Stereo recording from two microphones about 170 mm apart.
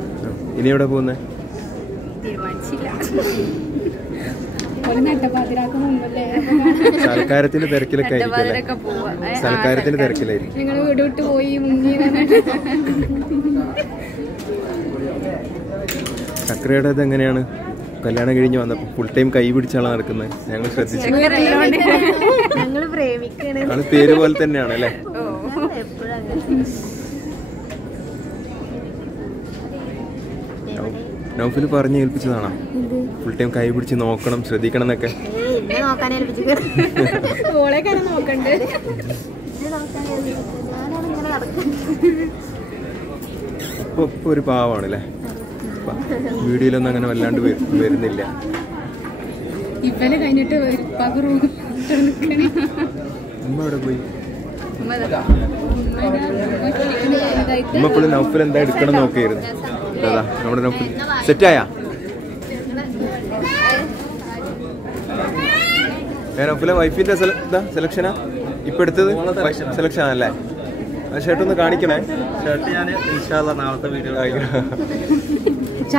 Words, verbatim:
ഇനി എവിടെ പോകുന്നത്? സൽക്കാരത്തിന്റെ തിരക്കിലൊക്കെ സൽക്കാരത്തിന്റെ തിരക്കിലായിരിക്കും. ഞങ്ങൾ വീട് വിട്ട് പോയി മുങ്ങി. ചക്രയുടെ ഇത് എങ്ങനെയാണ്? കല്യാണം കഴിഞ്ഞ് വന്നപ്പോ ഫുൾ ടൈം കൈ പിടിച്ചാണ് നടക്കുന്നത്. ഞങ്ങൾ ശ്രദ്ധിച്ചു. അത് പേര് പോലെ തന്നെയാണ് അല്ലേ? നൗഫിൽ പറഞ്ഞു ഏൽപ്പിച്ചതാണോ ഫുൾ ടൈം കൈ പിടിച്ച് നോക്കണം ശ്രദ്ധിക്കണം എന്നൊക്കെ? ഇപ്പൊ ഇപ്പൊ ഒരു പാവാണല്ലേ? വീഡിയോയിലൊന്നും അങ്ങനെ വല്ലാണ്ട് വരുന്നില്ല. ഉമ്മ എവിടെ പോയി? ഉമ്മ ഇപ്പോഴും നൗഫിൽ എന്താ എടുക്കണം നോക്കിയായിരുന്നു. അതാ നമ്മുടെ നൗഫിൽ സെറ്റായാ? നൗഫിലെ വൈഫിന്റെ സെലക്ഷനാ ഇപ്പൊ എടുത്തത്? സെലക്ഷൻ ആണല്ലേ? ആ ഷർട്ട് ഒന്ന് കാണിക്കണേ. ഷർട്ട് ഞാൻ ഇൻഷാ അല്ലാഹ് നാളത്തെ വീഡിയോ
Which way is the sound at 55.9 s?
75° left (ahead or behind).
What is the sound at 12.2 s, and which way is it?
Speech, 70° left (ahead or behind).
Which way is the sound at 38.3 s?
75° left (ahead or behind).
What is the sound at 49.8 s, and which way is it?
A woman's voice, 75° left (ahead or behind).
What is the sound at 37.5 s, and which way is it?
Speech, 75° left (ahead or behind).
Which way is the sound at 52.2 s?
75° left (ahead or behind).